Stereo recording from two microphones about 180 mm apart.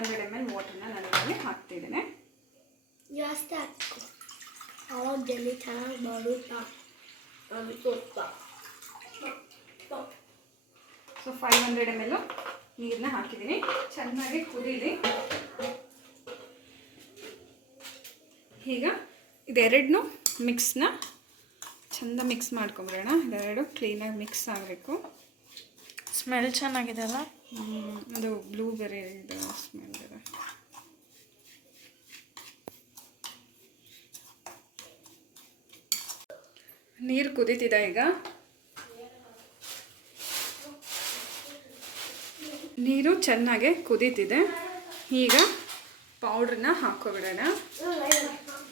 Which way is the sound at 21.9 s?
40° right (ahead or behind).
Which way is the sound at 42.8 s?
50° right (ahead or behind).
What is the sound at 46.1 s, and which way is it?
Speech, 70° right (ahead or behind).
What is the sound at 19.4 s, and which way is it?
Speech, 50° right (ahead or behind).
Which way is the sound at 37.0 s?
50° right (ahead or behind).